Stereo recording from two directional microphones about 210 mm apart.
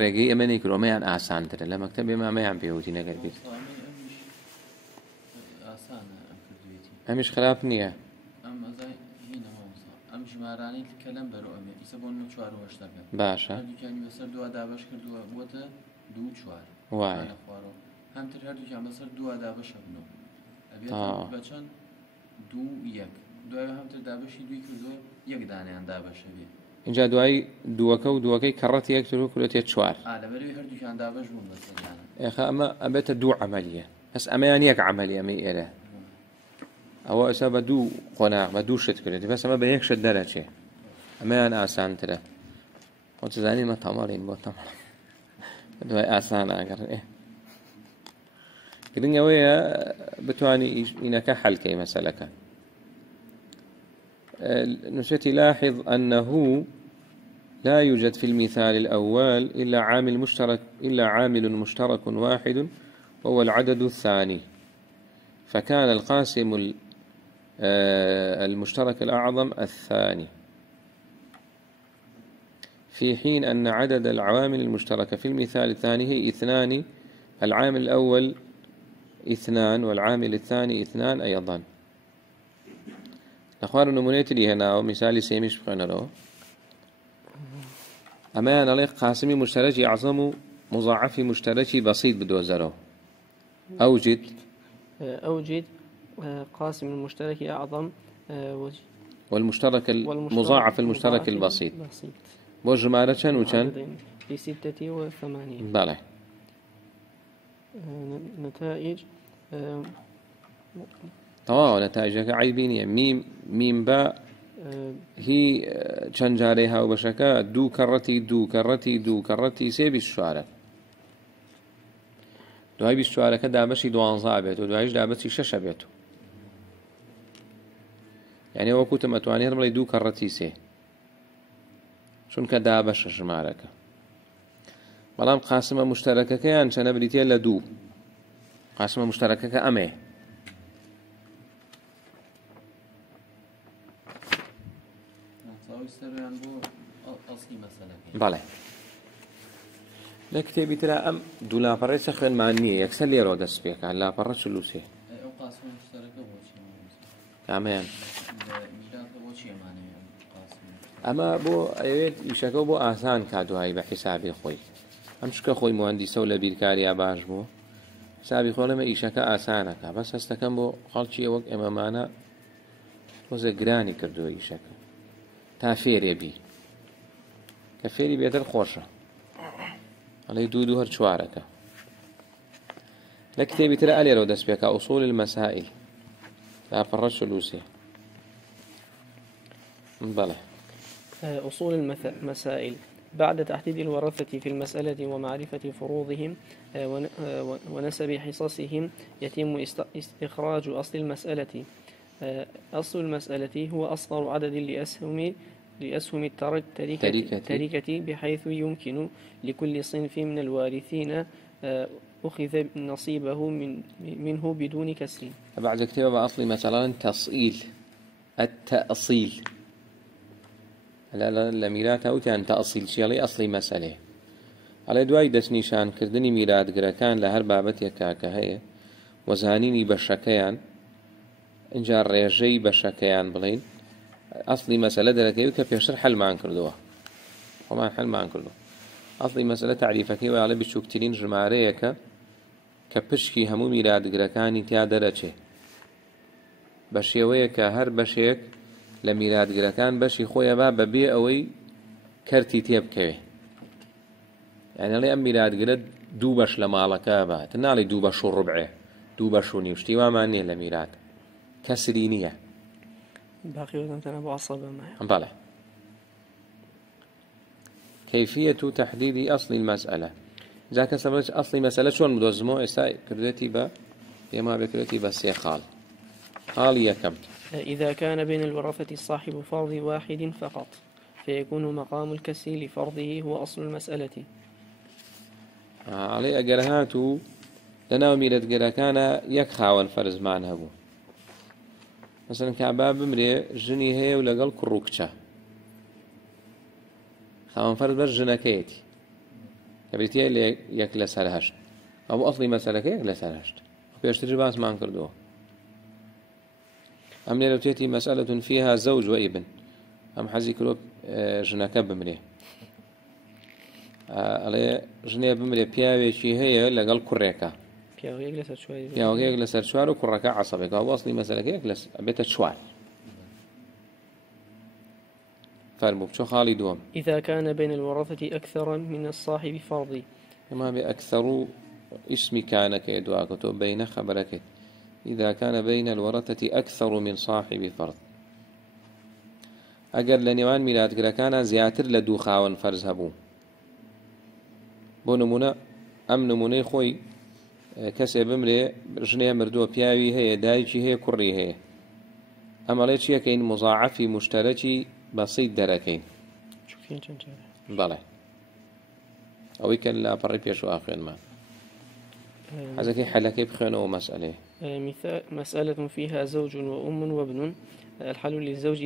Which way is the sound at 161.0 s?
15° right (ahead or behind).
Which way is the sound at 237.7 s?
20° right (ahead or behind).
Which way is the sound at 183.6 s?
20° right (ahead or behind).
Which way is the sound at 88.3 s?
20° right (ahead or behind).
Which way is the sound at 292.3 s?
20° right (ahead or behind).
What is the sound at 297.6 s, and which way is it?
Speech, 20° right (ahead or behind).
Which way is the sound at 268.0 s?
20° right (ahead or behind).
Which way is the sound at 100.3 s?
20° right (ahead or behind).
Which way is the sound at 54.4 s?
20° right (ahead or behind).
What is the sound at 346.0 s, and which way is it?
Speech, 20° right (ahead or behind).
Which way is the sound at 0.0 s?
20° right (ahead or behind).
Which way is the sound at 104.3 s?
5° right (ahead or behind).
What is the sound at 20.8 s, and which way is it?
Speech, 20° right (ahead or behind).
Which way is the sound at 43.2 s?
20° right (ahead or behind).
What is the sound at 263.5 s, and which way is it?
Speech, centre (ahead or behind).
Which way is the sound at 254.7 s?
20° right (ahead or behind).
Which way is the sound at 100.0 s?
Centre (ahead or behind).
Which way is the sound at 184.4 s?
20° right (ahead or behind).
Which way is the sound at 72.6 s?
15° right (ahead or behind).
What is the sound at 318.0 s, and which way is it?
Speech, centre (ahead or behind).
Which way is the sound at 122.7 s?
20° right (ahead or behind).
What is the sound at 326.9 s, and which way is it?
Speech, centre (ahead or behind).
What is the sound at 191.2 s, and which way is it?
Speech, centre (ahead or behind).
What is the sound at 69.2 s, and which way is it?
Speech, 15° right (ahead or behind).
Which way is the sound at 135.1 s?
20° right (ahead or behind).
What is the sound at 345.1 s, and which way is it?
Speech, 20° right (ahead or behind).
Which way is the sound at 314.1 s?
20° right (ahead or behind).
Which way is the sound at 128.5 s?
20° right (ahead or behind).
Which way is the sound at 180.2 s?
25° right (ahead or behind).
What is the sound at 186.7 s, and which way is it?
Speech, 20° right (ahead or behind).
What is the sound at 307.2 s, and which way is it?
Speech, 20° right (ahead or behind).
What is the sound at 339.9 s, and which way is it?
Speech, 20° right (ahead or behind).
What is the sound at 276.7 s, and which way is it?
Speech, 20° right (ahead or behind).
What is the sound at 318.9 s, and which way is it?
Speech, 20° right (ahead or behind).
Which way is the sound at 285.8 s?
20° right (ahead or behind).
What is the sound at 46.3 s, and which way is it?
A man's voice, 20° right (ahead or behind).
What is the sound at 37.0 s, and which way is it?
Speech, 15° right (ahead or behind).